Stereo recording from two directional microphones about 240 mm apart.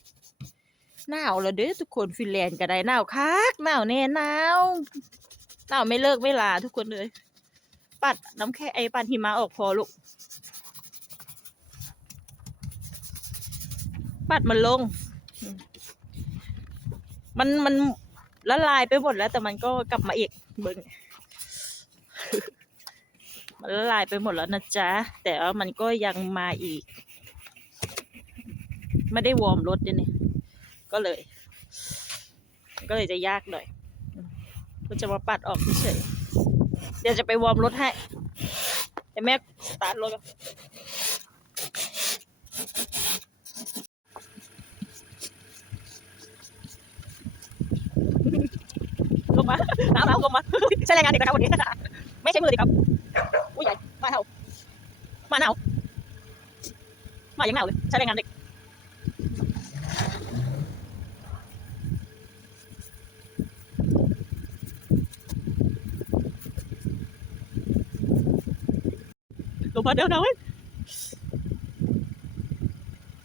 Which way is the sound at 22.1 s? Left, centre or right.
Centre.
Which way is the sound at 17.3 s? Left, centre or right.
Centre.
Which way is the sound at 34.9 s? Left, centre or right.
Centre.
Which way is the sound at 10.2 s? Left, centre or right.
Centre.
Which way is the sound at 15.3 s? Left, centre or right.
Right.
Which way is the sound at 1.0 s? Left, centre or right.
Centre.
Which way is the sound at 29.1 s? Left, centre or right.
Centre.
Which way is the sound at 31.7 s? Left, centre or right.
Centre.